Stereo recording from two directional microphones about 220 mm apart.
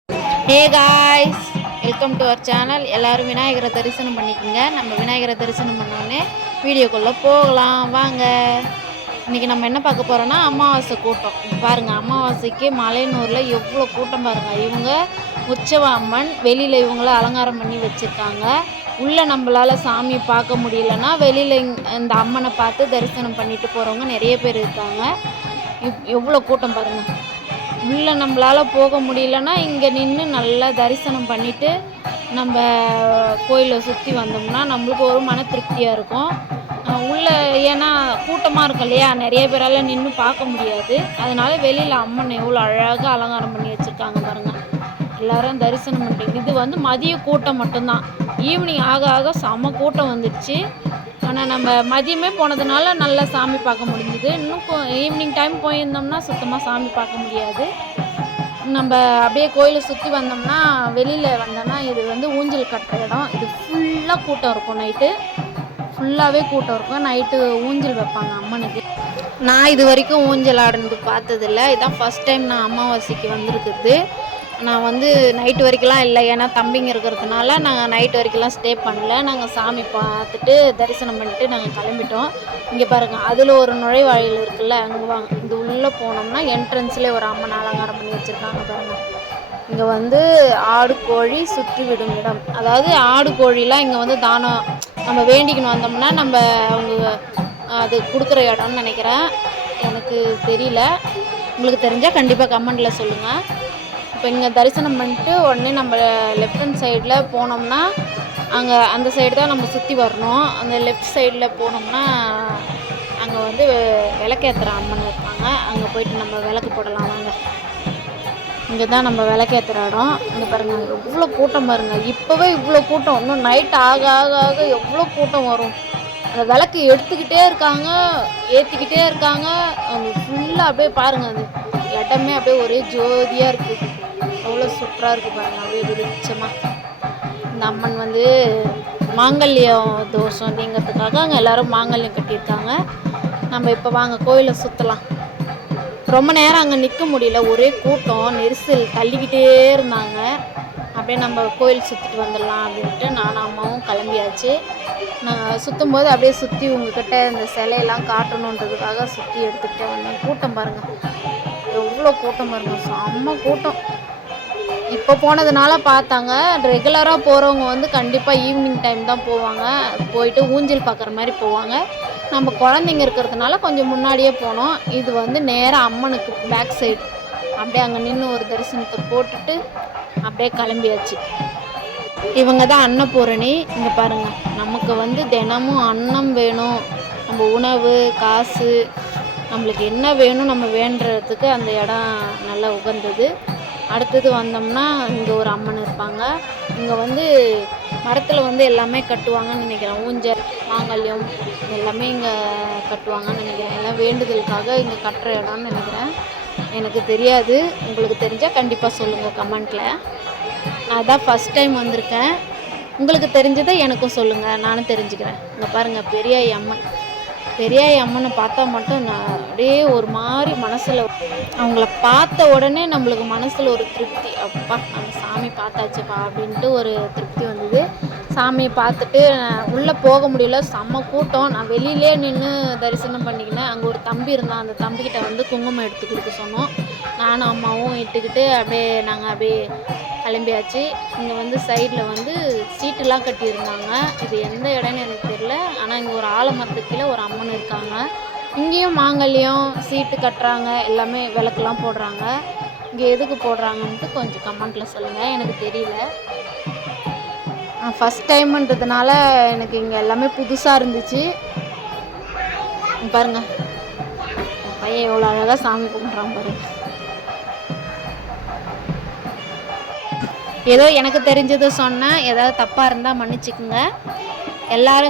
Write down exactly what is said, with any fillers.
Hey guys, welcome to our channel. எல்லோரும் விநாயகரை தரிசனம் பண்ணிக்கோங்க. நம்ம விநாயகரை தரிசனம் பண்ணோடனே வீடியோக்குள்ளே போகலாம் வாங்க. இன்றைக்கி நம்ம என்ன பார்க்க போகிறோன்னா அமாவாசை கூட்டம். பாருங்கள், அமாவாசைக்கு மலையனூரில் எவ்வளோ கூட்டம் பாருங்கள். இவங்க உற்சவ அம்மன், வெளியில் இவங்கள அலங்காரம் பண்ணி வச்சுருக்காங்க. உள்ளே நம்மளால் சாமி பார்க்க முடியலன்னா வெளியில் இந்த அம்மனை பார்த்து தரிசனம் பண்ணிட்டு போகிறவங்க நிறைய பேர் இருக்காங்க. எவ்வளோ கூட்டம் பாருங்கள். உள்ளே நம்மளால் போக முடியலன்னா இங்கே நின்று நல்லா தரிசனம் பண்ணிவிட்டு நம்ம கோயிலை சுற்றி வந்தோம்னா நம்மளுக்கு ஒரு மன திருப்தியாக இருக்கும். உள்ளே ஏன்னா கூட்டமாக இருக்கும் இல்லையா, நிறைய பேரால் நின்று பார்க்க முடியாது. அதனால் வெளியில் அம்மன் எவ்வளோ அழகாக அலங்காரம் பண்ணி வச்சுருக்காங்க பாருங்கள். எல்லோரும் தரிசனம் பண்ணுறீங்க. இது வந்து மதிய கூட்டம் மட்டும்தான். ஈவினிங் ஆக ஆக செம கூட்டம் வந்துடுச்சு. ஆனால் நம்ம மதியமே போனதுனால நல்லா சாமி பார்க்க முடிஞ்சுது. இன்னும் ஈவினிங் டைம் போயிருந்தோம்னா சுத்தமாக சாமி பார்க்க முடியாது. நம்ம அப்படியே கோயிலை சுற்றி வந்தோம்னா வெளியில் வந்தோம்னா இது வந்து ஊஞ்சல் கட்டுற இடம். இது ஃபுல்லாக கூட்டம் இருக்கும். நைட்டு ஃபுல்லாகவே கூட்டம் இருக்கும். நைட்டு ஊஞ்சல் வைப்பாங்க அம்மனுக்கு. நான் இது வரைக்கும் ஊஞ்சல் ஆடுனது பார்த்ததில்ல. இதுதான் ஃபஸ்ட் டைம் நான் அமாவாசைக்கு வந்திருக்குது. நான் வந்து நைட்டு வரைக்கும்லாம் இல்லை, ஏன்னா தம்பிங்க இருக்கிறதுனால நாங்கள் நைட்டு வரைக்கும்லாம் ஸ்டே பண்ணல. நாங்கள் சாமி பார்த்துட்டு தரிசனம் பண்ணிட்டு நாங்கள் கிளம்பிட்டோம். இங்கே பாருங்கள், அதில் ஒரு நுழைவாயில் இருக்குல்ல, அங்கே வாங்க. இது உள்ளே போனோம்னா என்ட்ரன்ஸ்லேயே ஒரு அம்மன் அலங்காரம் பண்ணி வச்சுருக்காங்க பாருங்கள். இங்கே வந்து ஆடு கோழி சுற்றி விடும் இடம். அதாவது ஆடு கோழிலாம் இங்கே வந்து தானம் நம்ம வேண்டிக்கணும் வந்தோம்னா நம்ம அவங்க அது கொடுக்குற இடம்னு நினைக்கிறேன். எனக்கு தெரியல, உங்களுக்கு தெரிஞ்சால் கண்டிப்பாக கமெண்டில் சொல்லுங்கள். இப்போ இங்கே தரிசனம் பண்ணிட்டு உடனே நம்ம லெஃப்ட் ஹேண்ட் சைடில் போனோம்னா அங்கே அந்த சைடு தான் நம்ம சுற்றி வரணும். அந்த லெஃப்ட் சைடில் போனோம்னா அங்கே வந்து விளக்கேற்றுற அம்மன் இருப்பாங்க. அங்கே போயிட்டு நம்ம விளக்கு போடலாம் வாங்க. இங்கே தான் நம்ம விளக்கேற்றுற இடம். இங்கே பாருங்கள் எவ்வளோ கூட்டம் பாருங்கள். இப்போவே இவ்வளோ கூட்டம், இன்னும் நைட் ஆக ஆக ஆக எவ்வளோ கூட்டம் வரும். அந்த விளக்கு எடுத்துக்கிட்டே இருக்காங்க, ஏற்றிக்கிட்டே இருக்காங்க. அது ஃபுல்லாக அப்படியே பாருங்கள், அது இடமே அப்படியே ஒரே ஜோதியாக இருக்குது. அவ்வளோ சூப்பராக இருக்குது பாருங்கள், அப்படியே வெளிச்சமாக. இந்த அம்மன் வந்து மாங்கல்யம் தோஷம் நீங்கிறதுக்காக அங்கே எல்லோரும் மாங்கல்யம் கட்டியிருக்காங்க. நம்ம இப்போ வாங்க கோயிலை சுற்றலாம். ரொம்ப நேரம் அங்கே நிற்க முடியல, ஒரே கூட்டம் நெரிசல், தள்ளிக்கிட்டே இருந்தாங்க. அப்படியே நம்ம கோயில் சுற்றிட்டு வந்துடலாம் அப்படின்ட்டு நானும் அம்மாவும் கிளம்பியாச்சு. நான் சுற்றும் போது அப்படியே சுற்றி உங்கள்கிட்ட இந்த சிலையெல்லாம் காட்டணுன்றதுக்காக சுற்றி எடுத்துக்கிட்டே வந்தேன். கூட்டம் பாருங்கள், எவ்வளோ கூட்டம் பாருங்கள், செம்ம கூட்டம். இப்போ போனதுனால பார்த்தாங்க. ரெகுலராக போகிறவங்க வந்து கண்டிப்பாக ஈவினிங் டைம் தான் போவாங்க. போயிட்டு ஊஞ்சல் பார்க்குற மாதிரி போவாங்க. நம்ம குழந்தைங்க இருக்கிறதுனால கொஞ்சம் முன்னாடியே போனோம். இது வந்து நேராக அம்மனுக்கு பேக் சைடு. அப்படியே அங்கே நின்று ஒரு தரிசனத்தை போட்டுட்டு அப்படியே கிளம்பியாச்சு. இவங்க தான் அன்னபூரணி. இங்கே பாருங்கள், நமக்கு வந்து தினமும் அன்னம் வேணும், நம்ம உணவு காசு நம்மளுக்கு என்ன வேணும் நம்ம வேண்டுறதுக்கு அந்த இடம் நல்லா உகந்தது. அடுத்தது வந்தோம்னா இங்கே ஒரு அம்மன் இருப்பாங்க. இங்கே வந்து மரத்தில் வந்து எல்லாமே கட்டுவாங்கன்னு நினைக்கிறேன். ஊஞ்சல், மாங்கல்யம் எல்லாமே இங்கே கட்டுவாங்கன்னு நினைக்கிறேன். எல்லாம் வேண்டுதலுக்காக இங்கே கட்டுற இடம்னு நினைக்கிறேன். எனக்கு தெரியாது, உங்களுக்கு தெரிஞ்சால் கண்டிப்பாக சொல்லுங்கள் கமெண்ட்டில். நான் தான் ஃபஸ்ட் டைம் வந்திருக்கேன். உங்களுக்கு தெரிஞ்சதை எனக்கும் சொல்லுங்கள், நானும் தெரிஞ்சுக்கிறேன். இங்கே பாருங்கள், பெரியாய் அம்மன். பெரியாய் அம்மனை பார்த்தா மட்டும் நான் அப்படியே ஒரு மாதிரி மனசில், அவங்கள பார்த்த உடனே நம்மளுக்கு மனசில் ஒரு திருப்தி. அப்பா நம்ம சாமி பார்த்தாச்சுப்பா அப்படின்ட்டு ஒரு திருப்தி வந்தது. சாமியை பார்த்துட்டு உள்ளே போக முடியல, செம்ம கூட்டம். நான் வெளியிலே நின்று தரிசனம் பண்ணிக்கினேன். அங்கே ஒரு தம்பி இருந்தான், அந்த தம்பிக்கிட்ட வந்து குங்குமம் எடுத்து கொடுக்க சொன்னோம். நானும் அம்மாவும் இட்டுக்கிட்டு அப்படியே நாங்கள் அப்படியே கிளம்பியாச்சு. இங்கே வந்து சைடில் வந்து சீட்டுலாம் கட்டியிருந்தாங்க. இது எந்த இடம்னு எனக்கு தெரியல. ஆனால் இங்கே ஒரு ஆலமரத்துக்கு கீழே ஒரு அம்மன் இருக்காங்க. இங்கேயும் மாங்கல்யம் சீட்டு கட்டுறாங்க, எல்லாமே விளக்குலாம் போடுறாங்க. இங்கே எதுக்கு போடுறாங்கன்ட்டு கொஞ்சம் கமெண்ட்டில் சொல்லுங்கள், எனக்கு தெரியல. ஃபஸ்ட் டைம்ன்றதுனால எனக்கு இங்கே எல்லாமே புதுசாக இருந்துச்சு. பாருங்கள், பையன் எவ்வளோ அழகாக சாமி கும்பிட்றான் பாருங்கள். ஏதோ எனக்கு தெரிஞ்சது சொன்னேன். ஏதாவது தப்பாக இருந்தால் மன்னிச்சுக்குங்க. எல்லோரும்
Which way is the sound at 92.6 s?
20° right (ahead or behind).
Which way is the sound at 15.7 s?
25° right (ahead or behind).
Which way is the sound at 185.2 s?
30° right (ahead or behind).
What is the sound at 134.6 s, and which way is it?
Speech, 20° right (ahead or behind).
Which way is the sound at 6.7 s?
30° right (ahead or behind).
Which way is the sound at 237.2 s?
30° right (ahead or behind).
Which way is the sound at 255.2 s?
25° right (ahead or behind).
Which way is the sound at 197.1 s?
25° right (ahead or behind).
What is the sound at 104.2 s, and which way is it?
A woman's voice, 20° right (ahead or behind).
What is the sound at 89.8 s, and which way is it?
Speech, 10° right (ahead or behind).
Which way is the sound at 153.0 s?
25° right (ahead or behind).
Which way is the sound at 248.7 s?
15° right (ahead or behind).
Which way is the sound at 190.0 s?
25° right (ahead or behind).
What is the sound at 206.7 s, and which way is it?
A woman's voice, 20° right (ahead or behind).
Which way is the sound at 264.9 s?
20° right (ahead or behind).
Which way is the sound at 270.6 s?
25° right (ahead or behind).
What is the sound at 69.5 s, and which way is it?
A woman's voice, 40° right (ahead or behind).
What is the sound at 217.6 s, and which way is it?
Speech, 30° right (ahead or behind).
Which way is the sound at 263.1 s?
25° right (ahead or behind).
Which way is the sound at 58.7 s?
30° right (ahead or behind).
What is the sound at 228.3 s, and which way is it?
A woman's voice, 15° right (ahead or behind).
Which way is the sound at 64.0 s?
20° right (ahead or behind).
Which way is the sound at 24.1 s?
25° right (ahead or behind).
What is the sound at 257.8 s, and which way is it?
A woman's voice, 10° right (ahead or behind).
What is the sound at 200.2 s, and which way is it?
Speech, 25° right (ahead or behind).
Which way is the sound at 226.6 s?
20° right (ahead or behind).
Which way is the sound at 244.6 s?
30° right (ahead or behind).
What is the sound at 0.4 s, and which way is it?
Speech, 40° right (ahead or behind).